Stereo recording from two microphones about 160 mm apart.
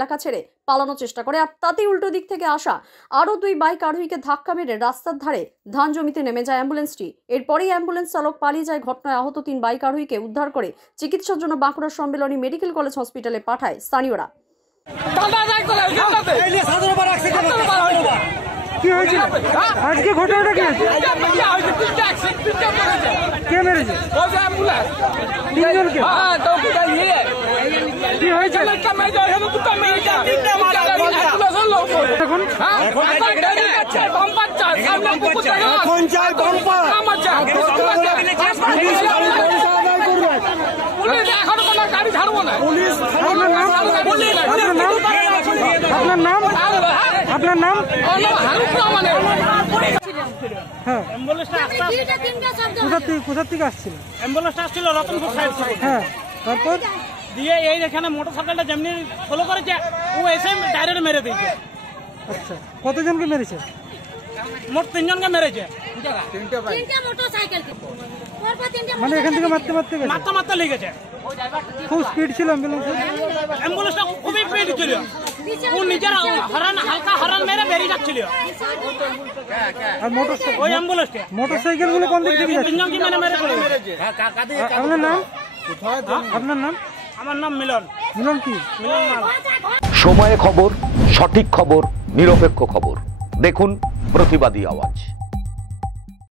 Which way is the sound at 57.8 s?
5° left (ahead or behind).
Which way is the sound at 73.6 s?
5° left (ahead or behind).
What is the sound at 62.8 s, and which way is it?
Speech, 5° left (ahead or behind).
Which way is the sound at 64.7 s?
Centre (ahead or behind).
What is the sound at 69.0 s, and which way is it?
A man's voice, 5° left (ahead or behind).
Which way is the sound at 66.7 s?
85° right.